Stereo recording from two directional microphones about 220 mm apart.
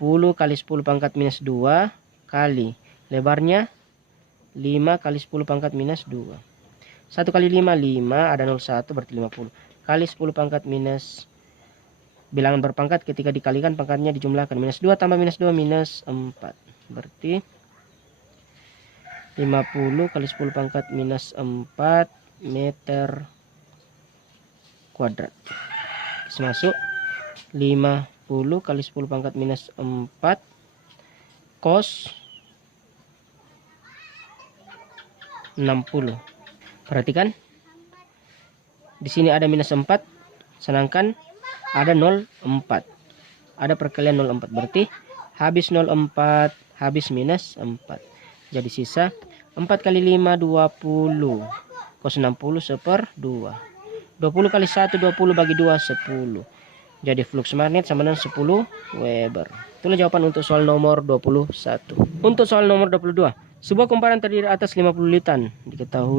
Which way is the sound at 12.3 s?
45° right (ahead or behind).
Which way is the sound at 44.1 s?
45° right (ahead or behind).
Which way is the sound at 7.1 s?
45° right (ahead or behind).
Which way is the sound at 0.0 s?
45° right (ahead or behind).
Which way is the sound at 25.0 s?
40° right (ahead or behind).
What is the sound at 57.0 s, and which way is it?
Speech, 45° right (ahead or behind).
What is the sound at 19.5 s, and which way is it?
Speech, 40° right (ahead or behind).